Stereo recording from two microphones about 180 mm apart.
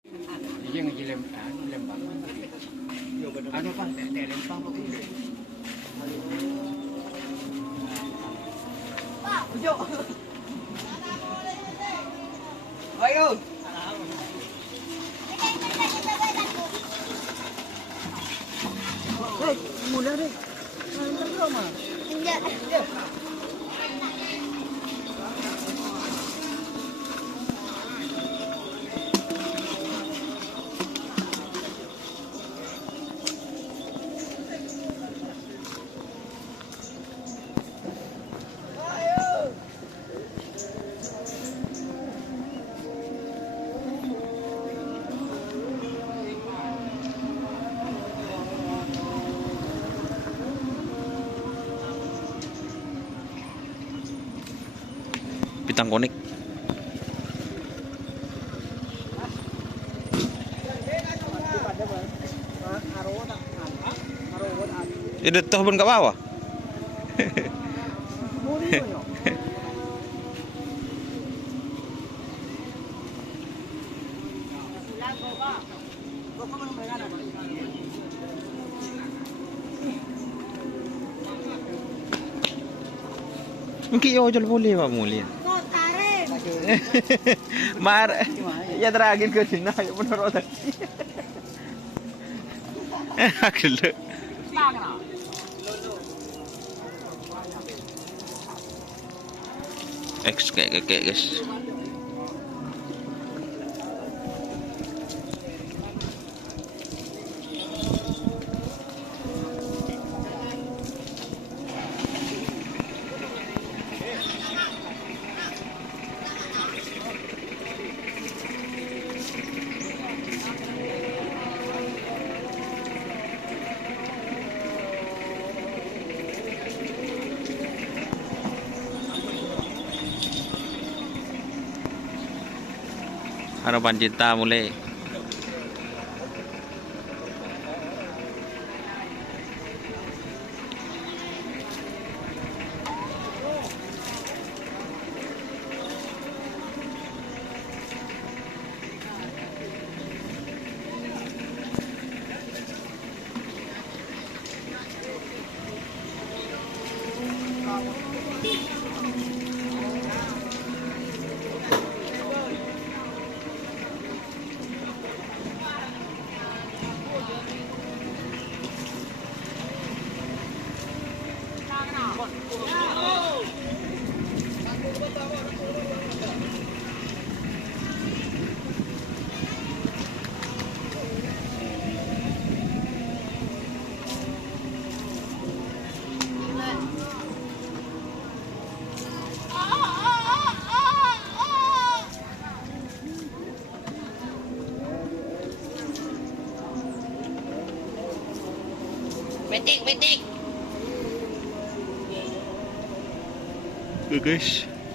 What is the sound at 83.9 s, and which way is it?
Speech, 5° left (ahead or behind).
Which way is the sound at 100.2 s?
5° right (ahead or behind).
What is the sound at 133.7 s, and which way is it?
Speech, 5° right (ahead or behind).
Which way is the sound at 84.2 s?
20° left (ahead or behind).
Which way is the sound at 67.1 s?
Centre (ahead or behind).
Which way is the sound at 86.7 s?
20° left (ahead or behind).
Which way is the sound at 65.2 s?
Centre (ahead or behind).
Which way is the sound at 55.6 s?
Centre (ahead or behind).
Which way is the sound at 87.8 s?
10° right (ahead or behind).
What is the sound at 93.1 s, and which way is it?
A man's voice, centre (ahead or behind).